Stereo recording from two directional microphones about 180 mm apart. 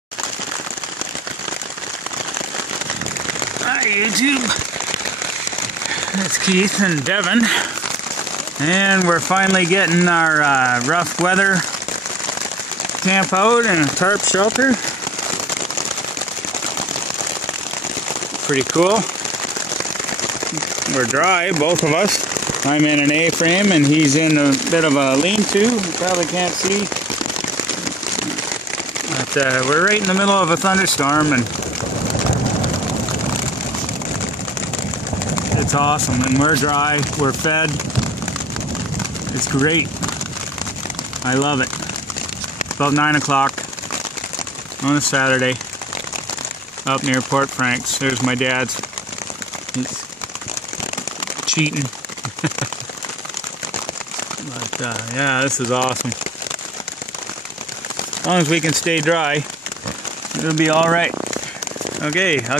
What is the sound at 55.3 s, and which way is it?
Speech, 5° left (ahead or behind).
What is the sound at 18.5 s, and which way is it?
Speech, centre (ahead or behind).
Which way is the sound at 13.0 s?
15° left (ahead or behind).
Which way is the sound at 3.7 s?
25° right (ahead or behind).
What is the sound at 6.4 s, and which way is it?
Speech, 5° right (ahead or behind).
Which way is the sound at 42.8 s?
10° left (ahead or behind).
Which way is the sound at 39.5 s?
25° left (ahead or behind).